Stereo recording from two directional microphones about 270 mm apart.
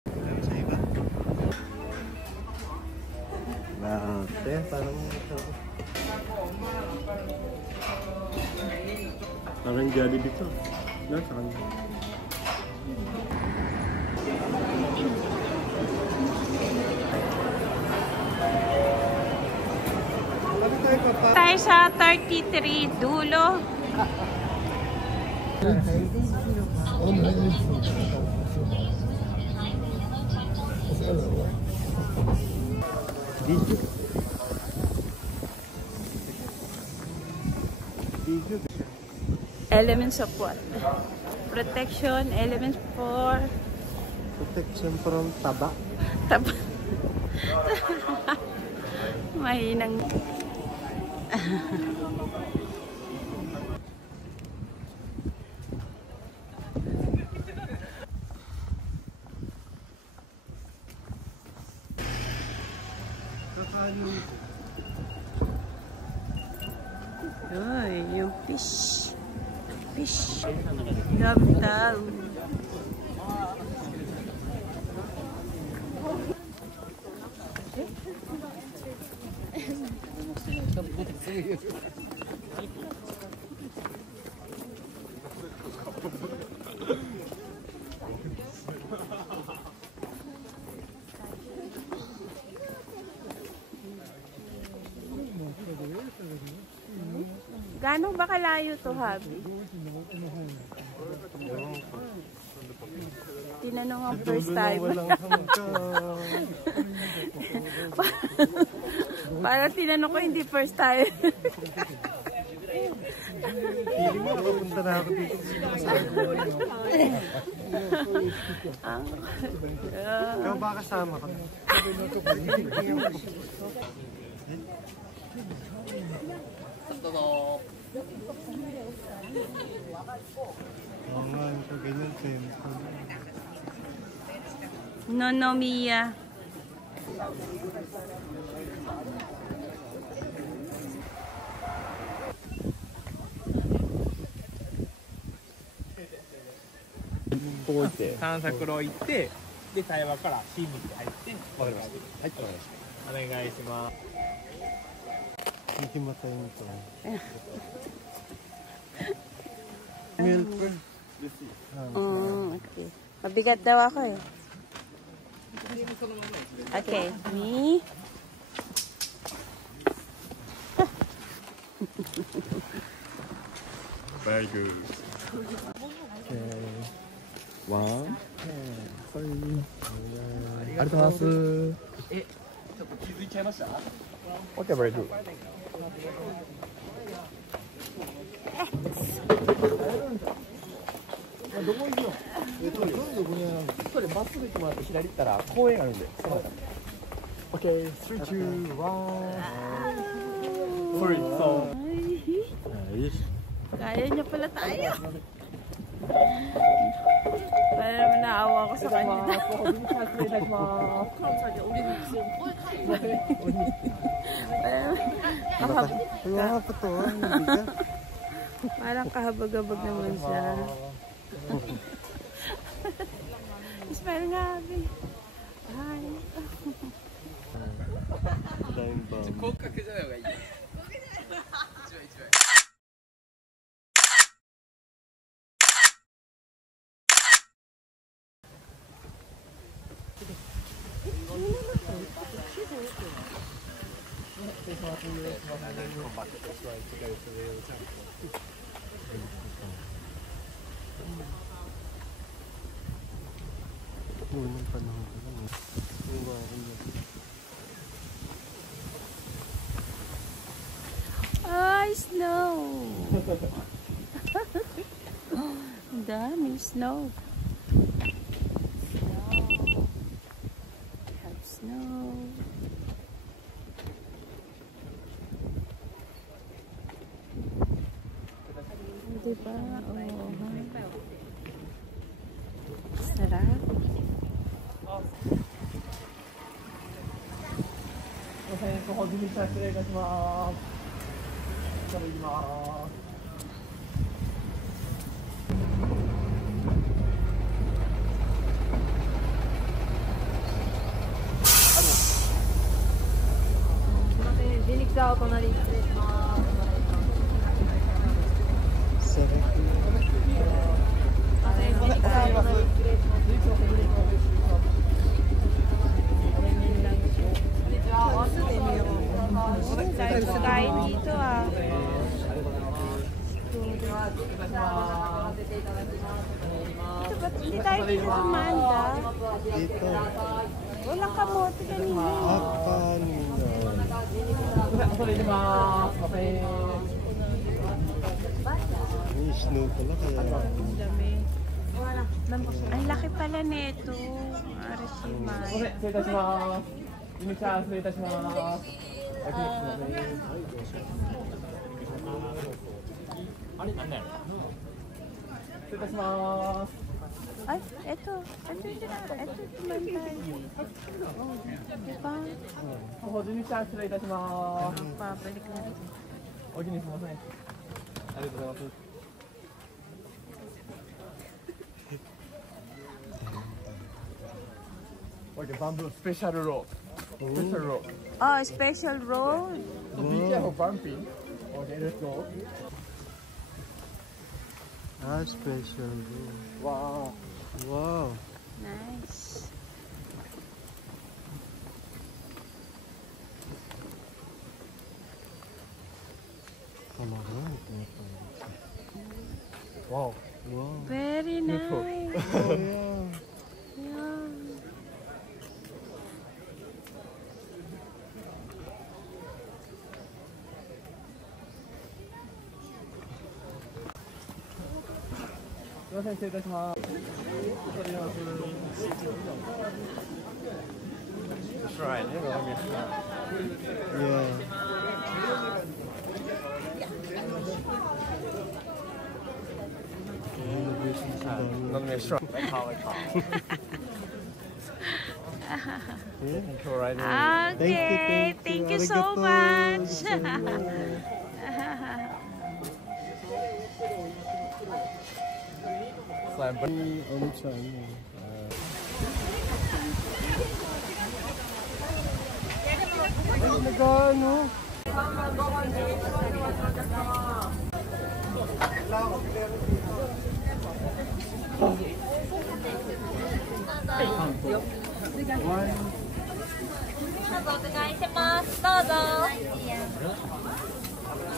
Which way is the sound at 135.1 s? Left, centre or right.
Centre.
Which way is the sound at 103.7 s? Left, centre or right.
Centre.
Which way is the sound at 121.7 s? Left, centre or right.
Centre.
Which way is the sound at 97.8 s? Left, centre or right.
Centre.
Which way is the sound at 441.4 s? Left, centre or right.
Centre.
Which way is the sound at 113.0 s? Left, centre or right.
Centre.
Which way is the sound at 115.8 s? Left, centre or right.
Centre.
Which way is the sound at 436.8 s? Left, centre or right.
Centre.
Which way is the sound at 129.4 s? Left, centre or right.
Left.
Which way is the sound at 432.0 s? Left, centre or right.
Centre.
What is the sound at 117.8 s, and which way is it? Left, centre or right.
Speech, centre.